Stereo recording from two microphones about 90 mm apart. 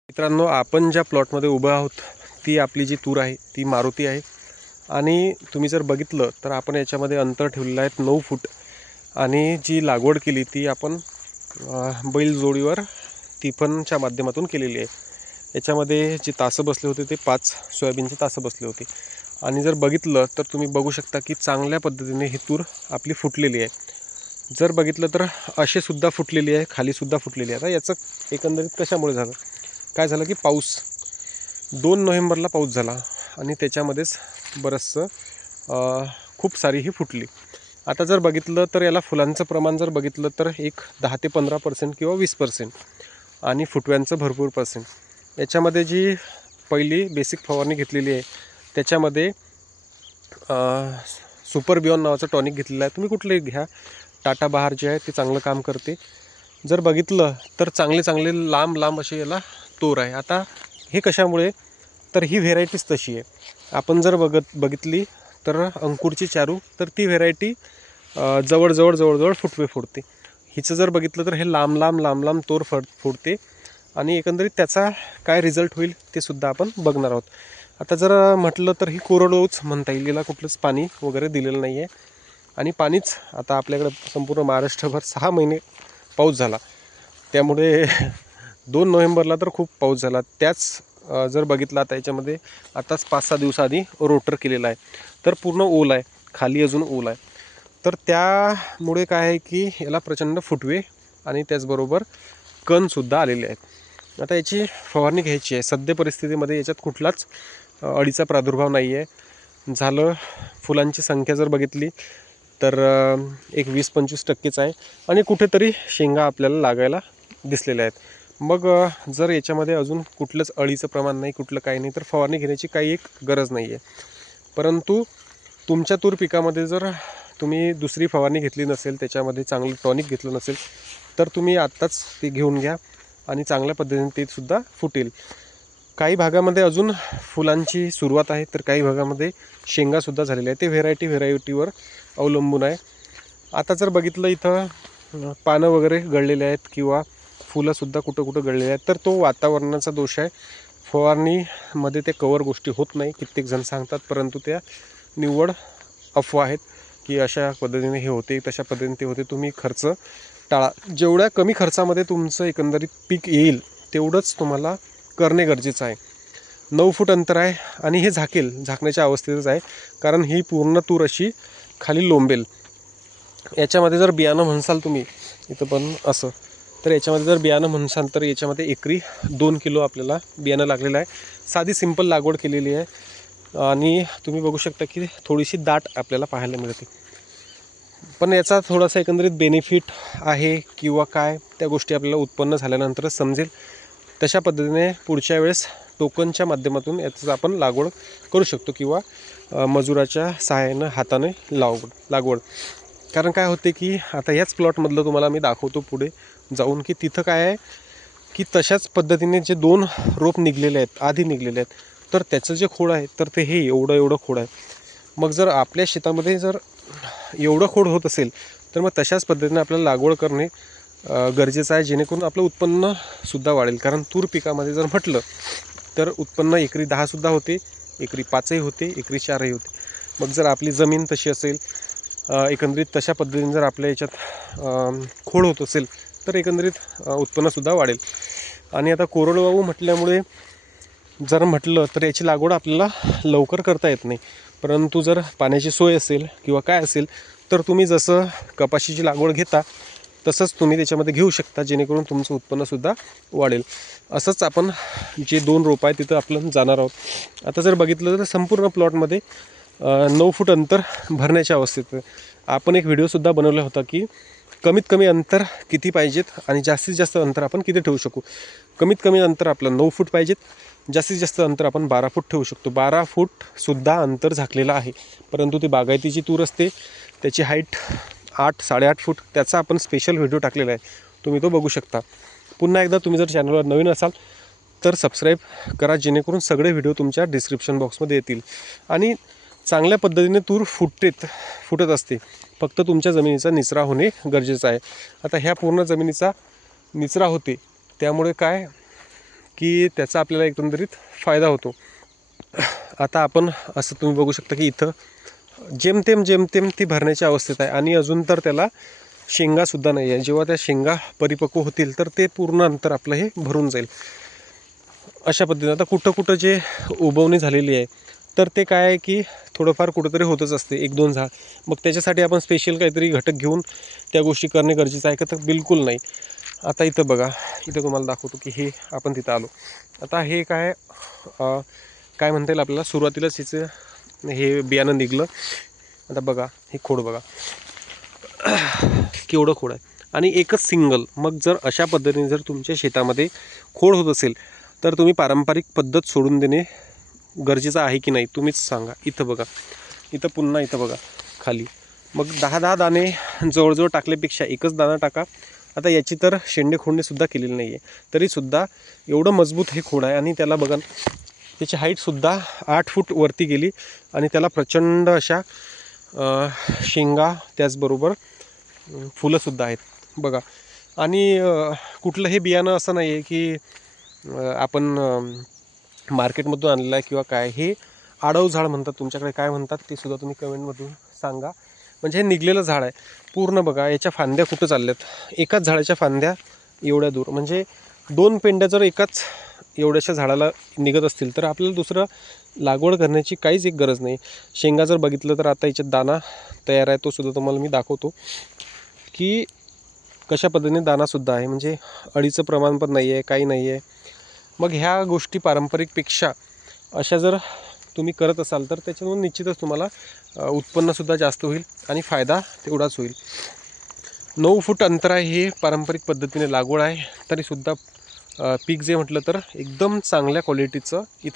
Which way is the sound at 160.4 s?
45° right (ahead or behind).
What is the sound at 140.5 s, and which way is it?
Speech, 40° right (ahead or behind).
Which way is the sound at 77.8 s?
30° right (ahead or behind).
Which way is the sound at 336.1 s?
30° right (ahead or behind).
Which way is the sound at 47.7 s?
25° right (ahead or behind).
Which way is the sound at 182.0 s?
50° right (ahead or behind).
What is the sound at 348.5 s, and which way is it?
Speech, 30° right (ahead or behind).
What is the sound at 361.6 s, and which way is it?
Speech, 55° right (ahead or behind).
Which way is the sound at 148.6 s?
40° right (ahead or behind).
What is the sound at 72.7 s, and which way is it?
Speech, 35° right (ahead or behind).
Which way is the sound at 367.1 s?
40° right (ahead or behind).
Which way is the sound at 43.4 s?
20° right (ahead or behind).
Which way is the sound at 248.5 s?
30° right (ahead or behind).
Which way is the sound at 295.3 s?
30° right (ahead or behind).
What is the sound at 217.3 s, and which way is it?
Speech, 35° right (ahead or behind).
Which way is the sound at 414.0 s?
5° left (ahead or behind).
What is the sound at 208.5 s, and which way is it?
Speech, 55° right (ahead or behind).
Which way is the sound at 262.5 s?
45° right (ahead or behind).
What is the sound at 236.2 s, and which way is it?
Speech, 25° right (ahead or behind).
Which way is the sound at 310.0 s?
20° right (ahead or behind).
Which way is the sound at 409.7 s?
30° right (ahead or behind).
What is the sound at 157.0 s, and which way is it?
Speech, 30° right (ahead or behind).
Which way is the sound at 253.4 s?
55° right (ahead or behind).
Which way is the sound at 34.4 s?
50° right (ahead or behind).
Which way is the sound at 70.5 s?
30° right (ahead or behind).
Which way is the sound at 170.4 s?
35° right (ahead or behind).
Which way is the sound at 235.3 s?
40° right (ahead or behind).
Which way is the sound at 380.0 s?
40° right (ahead or behind).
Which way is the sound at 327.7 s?
15° right (ahead or behind).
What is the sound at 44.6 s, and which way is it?
Cricket, 35° right (ahead or behind).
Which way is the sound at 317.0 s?
60° right (ahead or behind).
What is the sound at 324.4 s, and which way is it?
Speech, 75° right (ahead or behind).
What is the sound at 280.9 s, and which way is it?
Speech, 25° right (ahead or behind).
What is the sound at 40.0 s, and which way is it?
Speech, 45° right (ahead or behind).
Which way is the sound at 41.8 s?
40° right (ahead or behind).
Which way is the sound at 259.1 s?
70° right (ahead or behind).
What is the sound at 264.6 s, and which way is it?
Speech, 50° right (ahead or behind).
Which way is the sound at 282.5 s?
45° right (ahead or behind).